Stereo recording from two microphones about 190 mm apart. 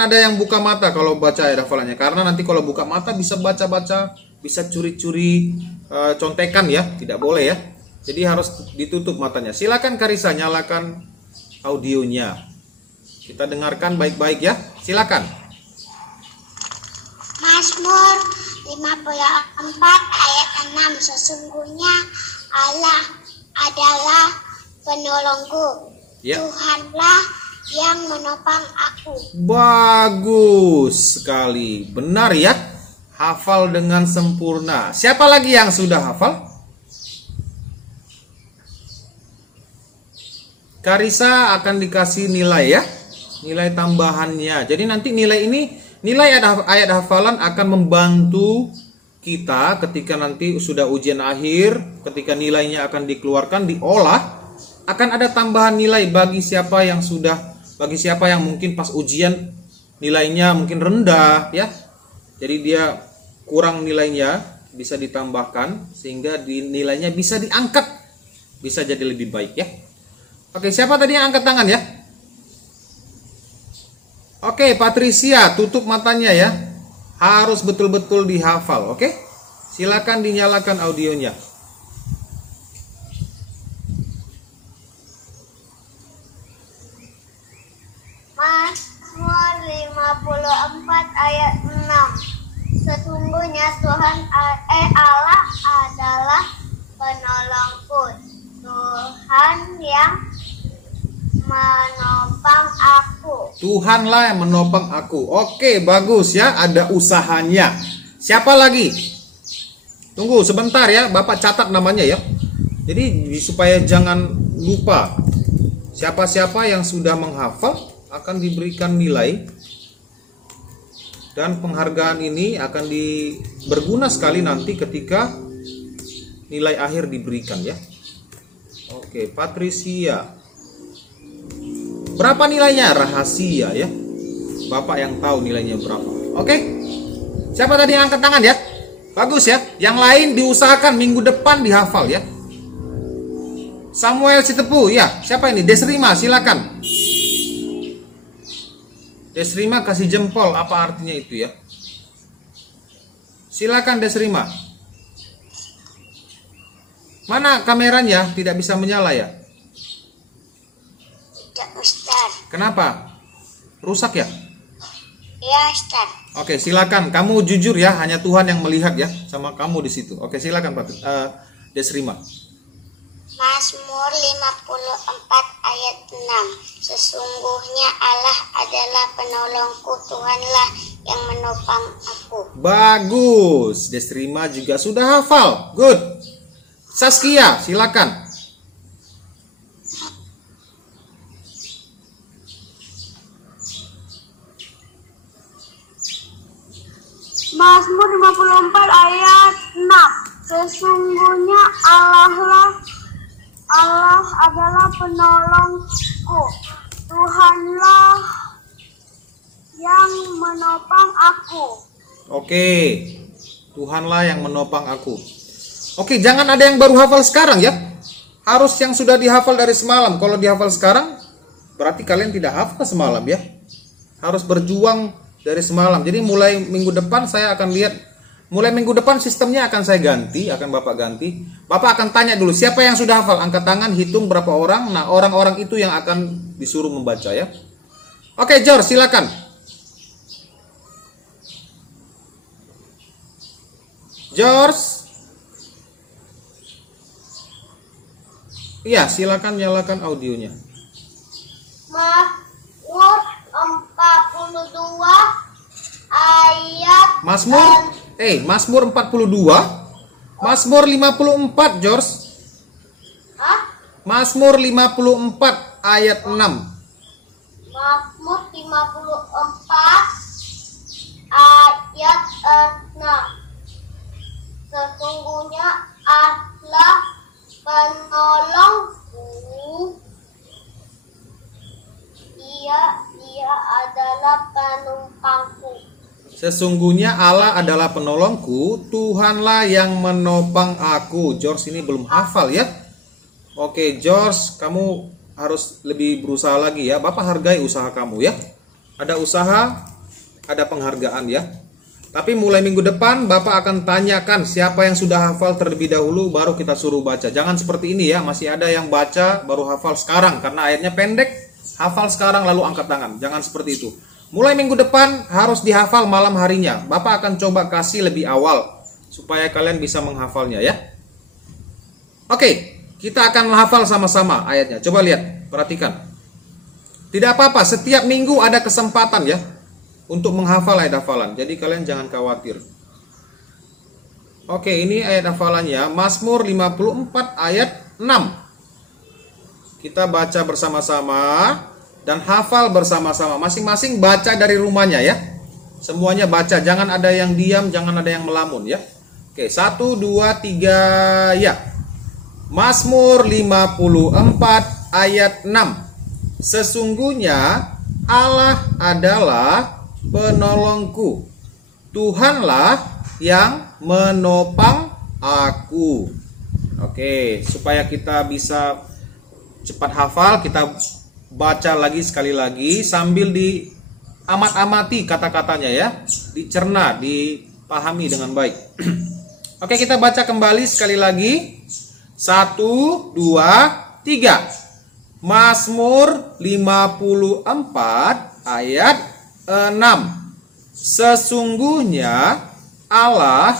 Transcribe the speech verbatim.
ada yang buka mata kalau baca ayat hafalannya, karena nanti kalau buka mata bisa baca-baca, bisa curi-curi e, contekan ya, tidak boleh ya. Jadi harus ditutup matanya. Silakan Karissa nyalakan audionya. Kita dengarkan baik-baik ya. Silakan. Mazmur lima puluh empat ayat enam. Sesungguhnya Allah adalah penolongku. Ya. Tuhanlah yang menopang aku. Bagus sekali. Benar ya. Hafal dengan sempurna. Siapa lagi yang sudah hafal? Karissa akan dikasih nilai ya. Nilai tambahannya. Jadi nanti nilai ini, nilai ayat hafalan akan membantu kita ketika nanti sudah ujian akhir, ketika nilainya akan dikeluarkan, diolah, akan ada tambahan nilai bagi siapa yang sudah, bagi siapa yang mungkin pas ujian nilainya mungkin rendah ya. Jadi dia kurang nilainya, bisa ditambahkan sehingga di, nilainya bisa diangkat, bisa jadi lebih baik ya. Oke, siapa tadi yang angkat tangan ya? Oke, Patricia, tutup matanya ya. Harus betul-betul dihafal, oke? Silakan dinyalakan audionya. Mazmur lima puluh empat ayat enam. Sesungguhnya Tuhan eh Allah adalah penolongku. Tuhan yang menopang aku. Tuhanlah yang menopang aku. Oke, bagus ya, ada usahanya. Siapa lagi? Tunggu sebentar ya, Bapak catat namanya ya. Jadi supaya jangan lupa. Siapa-siapa yang sudah menghafal akan diberikan nilai. Dan penghargaan ini akan di, berguna sekali nanti ketika nilai akhir diberikan ya. Oke, Patricia. Berapa nilainya? Rahasia ya. Bapak yang tahu nilainya berapa. Oke. Siapa tadi yang angkat tangan ya? Bagus ya. Yang lain diusahakan minggu depan dihafal ya. Samuel Sitepu ya. Siapa ini? Desrima, silakan. Desrima kasih jempol, apa artinya itu ya? Silakan Desrima. Mana kameranya? Tidak bisa menyala ya? Tidak, Ustaz. Kenapa? Rusak ya? Iya, Ustaz. Oke, silakan. Kamu jujur ya, hanya Tuhan yang melihat ya sama kamu di situ. Oke, silakan Pak uh, Desrima. Mazmur lima puluh empat ayat enam. Sesungguhnya Allah adalah penolongku, Tuhanlah yang menopang aku. Bagus. Desrima juga sudah hafal. Good. Saskia, silakan. Mazmur lima puluh empat ayat enam. Sesungguhnya Allah Allah adalah penolongku. Tuhanlah Yang menopang aku. Oke, Tuhanlah yang menopang aku. Oke, jangan ada yang baru hafal sekarang ya. Harus yang sudah dihafal dari semalam. Kalau dihafal sekarang, berarti kalian tidak hafal semalam ya. Harus berjuang dari semalam. Jadi mulai minggu depan saya akan lihat. Mulai minggu depan sistemnya akan saya ganti, akan Bapak ganti. Bapak akan tanya dulu, siapa yang sudah hafal? Angkat tangan, hitung berapa orang. Nah, orang-orang itu yang akan disuruh membaca ya. Oke, Jor, silakan. George. Iya, silakan nyalakan audionya. Mazmur empat puluh dua ayat Mazmur Eh, Mazmur empat puluh dua, Mazmur lima puluh empat, George. Hah? Mazmur lima puluh empat ayat enam. Mazmur lima puluh empat ayat enam. Sesungguhnya Allah penolongku. Ia dia adalah penumpangku. Sesungguhnya Allah adalah penolongku, Tuhanlah yang menopang aku. George ini belum hafal ya. Oke, George, kamu harus lebih berusaha lagi ya. Bapak hargai usaha kamu ya. Ada usaha, ada penghargaan ya. Tapi mulai minggu depan Bapak akan tanyakan siapa yang sudah hafal terlebih dahulu, baru kita suruh baca. Jangan seperti ini ya, masih ada yang baca baru hafal sekarang karena ayatnya pendek. Hafal sekarang lalu angkat tangan. Jangan seperti itu. Mulai minggu depan harus dihafal malam harinya. Bapak akan coba kasih lebih awal supaya kalian bisa menghafalnya ya. Oke, kita akan menghafal sama-sama ayatnya. Coba lihat, perhatikan. Tidak apa-apa, setiap minggu ada kesempatan ya untuk menghafal ayat hafalan. Jadi kalian jangan khawatir. Oke, ini ayat hafalannya Mazmur lima puluh empat ayat enam. Kita baca bersama-sama dan hafal bersama-sama. Masing-masing baca dari rumahnya ya. Semuanya baca, jangan ada yang diam, jangan ada yang melamun ya. Oke, satu, dua, tiga, ya. Mazmur lima puluh empat ayat enam. Sesungguhnya Allah adalah penolongku, Tuhanlah yang menopang aku. Oke, supaya kita bisa cepat hafal, kita baca lagi sekali lagi sambil diamat-amati kata-katanya ya, dicerna, dipahami dengan baik. Oke, kita baca kembali sekali lagi. Satu, dua, tiga. Mazmur lima puluh empat ayat enam. Sesungguhnya Allah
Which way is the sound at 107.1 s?
65° right (ahead or behind).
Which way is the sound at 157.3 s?
10° right (ahead or behind).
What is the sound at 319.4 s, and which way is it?
Speech, 10° right (ahead or behind).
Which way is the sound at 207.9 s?
35° left (ahead or behind).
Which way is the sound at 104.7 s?
60° right (ahead or behind).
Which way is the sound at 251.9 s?
25° left (ahead or behind).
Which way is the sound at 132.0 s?
5° right (ahead or behind).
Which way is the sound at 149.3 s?
10° right (ahead or behind).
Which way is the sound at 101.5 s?
35° left (ahead or behind).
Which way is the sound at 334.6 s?
10° right (ahead or behind).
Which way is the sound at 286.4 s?
10° right (ahead or behind).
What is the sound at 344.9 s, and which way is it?
Speech, 10° right (ahead or behind).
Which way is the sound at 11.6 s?
10° right (ahead or behind).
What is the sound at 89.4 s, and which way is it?
Child singing, 35° left (ahead or behind).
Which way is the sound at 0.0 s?
10° right (ahead or behind).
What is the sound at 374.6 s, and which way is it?
A man's voice, 5° right (ahead or behind).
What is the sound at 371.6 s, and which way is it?
A man's voice, 10° right (ahead or behind).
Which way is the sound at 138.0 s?
75° right (ahead or behind).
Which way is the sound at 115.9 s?
5° right (ahead or behind).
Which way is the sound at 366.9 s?
10° right (ahead or behind).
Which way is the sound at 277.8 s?
30° left (ahead or behind).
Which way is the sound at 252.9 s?
30° left (ahead or behind).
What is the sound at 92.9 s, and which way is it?
Speech, 30° left (ahead or behind).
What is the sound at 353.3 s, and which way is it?
Speech, 10° right (ahead or behind).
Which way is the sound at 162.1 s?
35° left (ahead or behind).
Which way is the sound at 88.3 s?
30° left (ahead or behind).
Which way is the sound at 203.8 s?
30° left (ahead or behind).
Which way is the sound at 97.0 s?
30° left (ahead or behind).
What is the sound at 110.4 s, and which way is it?
Speech, 10° right (ahead or behind).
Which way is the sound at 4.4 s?
10° right (ahead or behind).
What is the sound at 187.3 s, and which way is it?
Speech, 5° right (ahead or behind).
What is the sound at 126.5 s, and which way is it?
A man's voice, 5° right (ahead or behind).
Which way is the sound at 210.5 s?
30° left (ahead or behind).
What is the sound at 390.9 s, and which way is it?
A man's voice, 5° right (ahead or behind).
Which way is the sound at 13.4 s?
10° right (ahead or behind).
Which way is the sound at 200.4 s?
30° left (ahead or behind).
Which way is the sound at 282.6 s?
30° left (ahead or behind).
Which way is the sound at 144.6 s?
10° right (ahead or behind).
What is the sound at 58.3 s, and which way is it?
Speech, 5° right (ahead or behind).